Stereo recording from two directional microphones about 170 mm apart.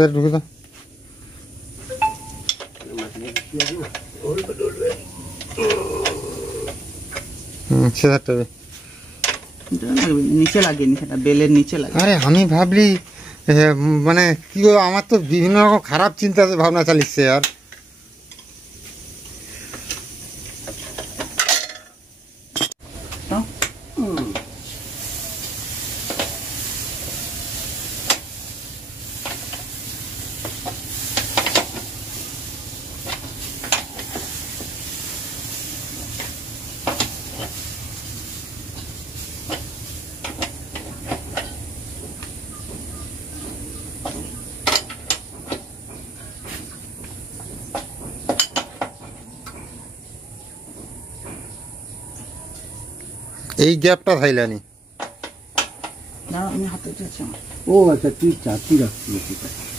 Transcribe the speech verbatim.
ঢুকে দাও নিচে লাগে বেলের নিচে লাগে। আরে আমি ভাবলি মানে কি আমার তো বিভিন্ন রকম খারাপ চিন্তা ভাবনা চালিচ্ছে আর এই গ্যাপটা থাইলানি না আমি হাতে যাচ্ছি। ও আচ্ছা ঠিক আছে ঠিক আছে।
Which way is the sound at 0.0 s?
25° left (ahead or behind).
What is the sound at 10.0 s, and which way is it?
Speech, 15° left (ahead or behind).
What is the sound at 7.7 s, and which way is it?
Speech, centre (ahead or behind).